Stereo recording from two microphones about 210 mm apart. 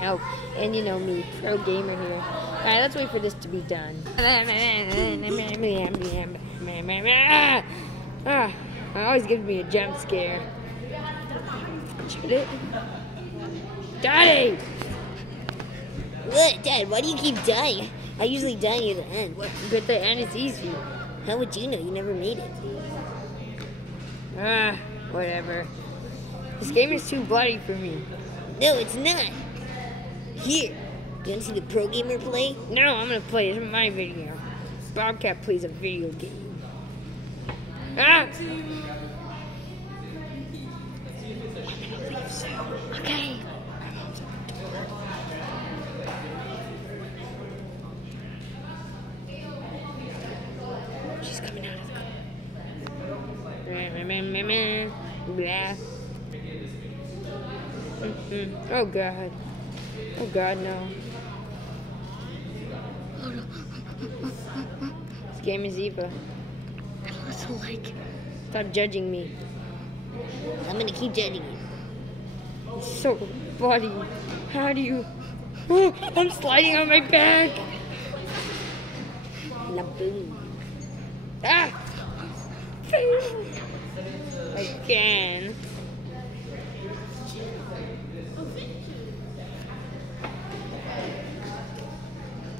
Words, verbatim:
Oh, and you know me, pro gamer here. Alright, let's wait for this to be done. Ah, it always gives me a jump scare. Should it? Daddy! What, Dad, why do you keep dying? I usually die near the end. What? But the end is easy. How would you know? You never made it. Ah, whatever. This game is too bloody for me. No, it's not. Here, you want to see the pro gamer play? No, I'm going to play. It's my video. Bobcat plays a video game. Ah! Okay. She's coming out of the car. Blah. Mm-hmm. Oh, God. Oh, God, no. Oh, no. This game is Eva. I also like it. Stop judging me. I'm gonna keep judging you. It's so bloody. How do you... Oh, I'm sliding on my back. Laboon. Ah! Again.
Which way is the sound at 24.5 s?
30° left (ahead or behind).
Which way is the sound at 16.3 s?
30° left (ahead or behind).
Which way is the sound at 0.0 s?
30° left (ahead or behind).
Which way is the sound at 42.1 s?
35° left (ahead or behind).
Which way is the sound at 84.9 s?
35° left (ahead or behind).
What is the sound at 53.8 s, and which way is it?
Music, 35° left (ahead or behind).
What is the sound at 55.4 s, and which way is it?
Speech, 35° left (ahead or behind).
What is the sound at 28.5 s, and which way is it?
Speech, 30° left (ahead or behind).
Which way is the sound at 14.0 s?
30° left (ahead or behind).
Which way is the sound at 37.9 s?
35° left (ahead or behind).